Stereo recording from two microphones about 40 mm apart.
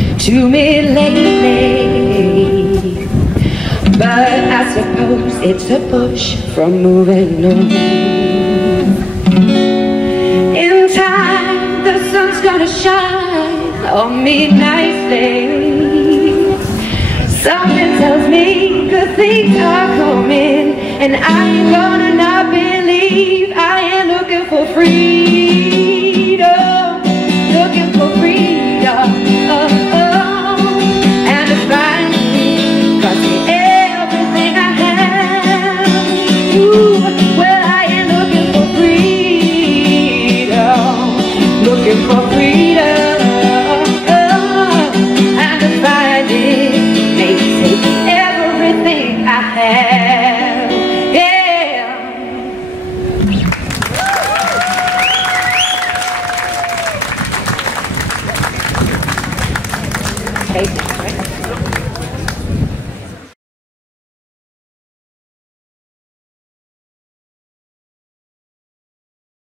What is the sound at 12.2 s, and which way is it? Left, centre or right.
Music, centre.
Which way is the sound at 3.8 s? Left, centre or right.
Centre.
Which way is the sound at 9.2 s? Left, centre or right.
Left.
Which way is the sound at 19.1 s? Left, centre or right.
Centre.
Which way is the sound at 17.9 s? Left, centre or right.
Centre.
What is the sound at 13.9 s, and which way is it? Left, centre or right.
Music, left.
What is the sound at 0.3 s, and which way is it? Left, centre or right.
Music, centre.